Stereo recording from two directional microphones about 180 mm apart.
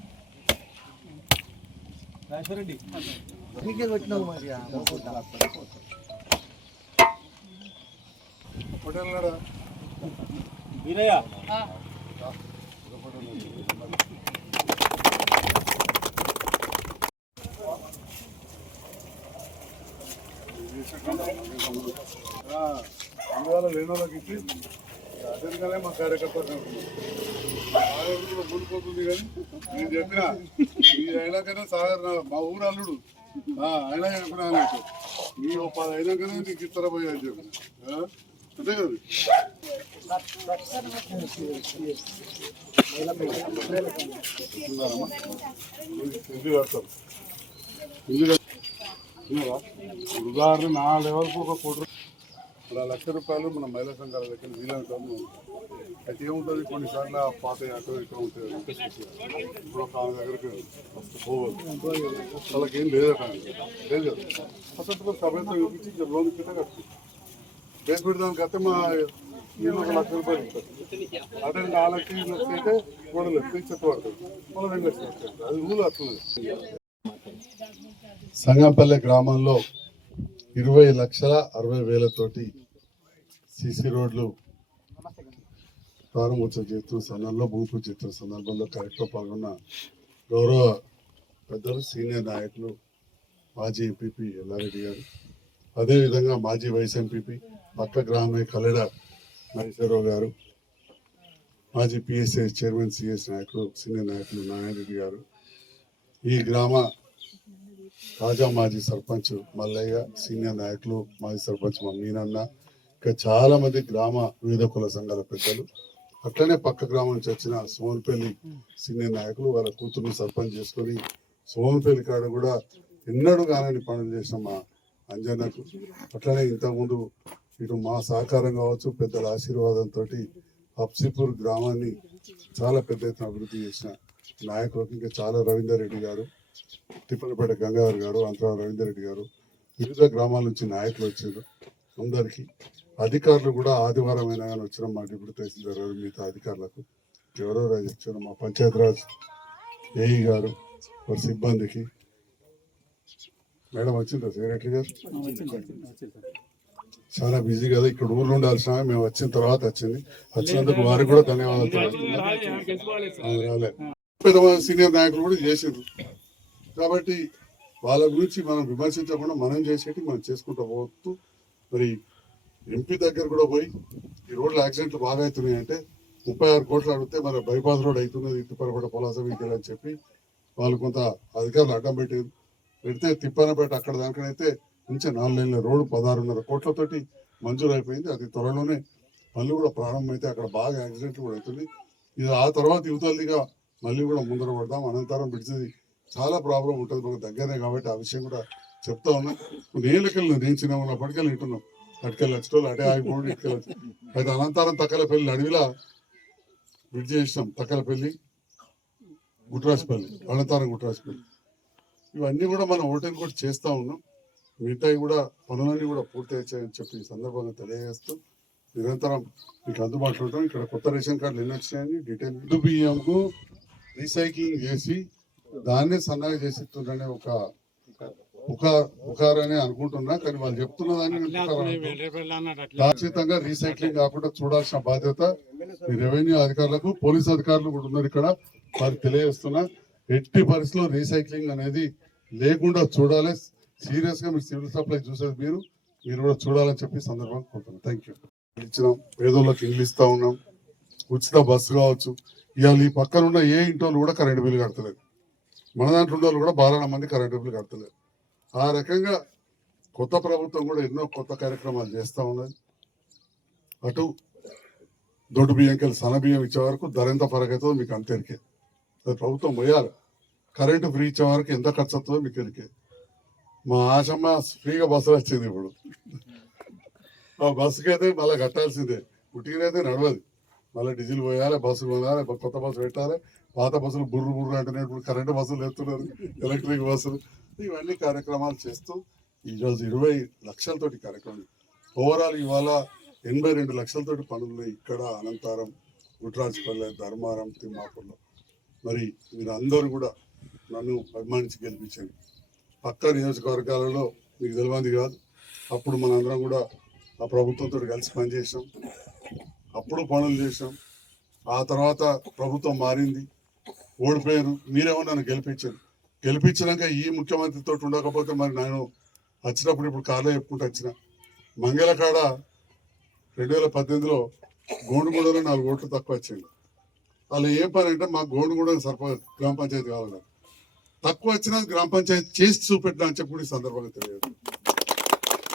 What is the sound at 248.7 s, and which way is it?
A man's voice, 10° left (ahead or behind).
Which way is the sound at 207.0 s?
15° left (ahead or behind).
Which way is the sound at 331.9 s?
20° left (ahead or behind).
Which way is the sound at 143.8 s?
15° left (ahead or behind).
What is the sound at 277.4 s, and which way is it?
Speech, 15° left (ahead or behind).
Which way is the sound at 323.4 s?
15° left (ahead or behind).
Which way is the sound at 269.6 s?
15° left (ahead or behind).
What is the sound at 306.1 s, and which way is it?
Speech, 20° left (ahead or behind).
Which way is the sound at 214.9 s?
15° left (ahead or behind).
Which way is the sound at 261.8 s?
15° left (ahead or behind).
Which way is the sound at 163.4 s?
10° left (ahead or behind).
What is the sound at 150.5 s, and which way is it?
Music, 15° right (ahead or behind).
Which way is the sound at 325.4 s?
20° left (ahead or behind).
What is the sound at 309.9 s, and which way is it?
A man's voice, 15° left (ahead or behind).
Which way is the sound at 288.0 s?
15° left (ahead or behind).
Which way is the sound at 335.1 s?
25° left (ahead or behind).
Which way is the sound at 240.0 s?
25° left (ahead or behind).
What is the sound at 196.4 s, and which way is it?
A man's voice, 15° left (ahead or behind).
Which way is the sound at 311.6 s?
15° left (ahead or behind).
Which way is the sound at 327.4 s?
20° left (ahead or behind).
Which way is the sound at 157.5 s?
10° left (ahead or behind).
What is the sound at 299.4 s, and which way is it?
A man's voice, 15° left (ahead or behind).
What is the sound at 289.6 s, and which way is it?
A man's voice, 15° left (ahead or behind).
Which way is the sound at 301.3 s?
15° left (ahead or behind).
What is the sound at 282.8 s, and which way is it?
A man's voice, 25° left (ahead or behind).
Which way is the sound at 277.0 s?
10° right (ahead or behind).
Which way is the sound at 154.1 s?
20° left (ahead or behind).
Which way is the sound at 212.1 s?
15° left (ahead or behind).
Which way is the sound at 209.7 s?
15° left (ahead or behind).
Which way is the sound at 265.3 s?
10° left (ahead or behind).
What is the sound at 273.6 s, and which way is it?
Speech, 15° left (ahead or behind).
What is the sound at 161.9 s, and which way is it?
A man's voice, 35° right (ahead or behind).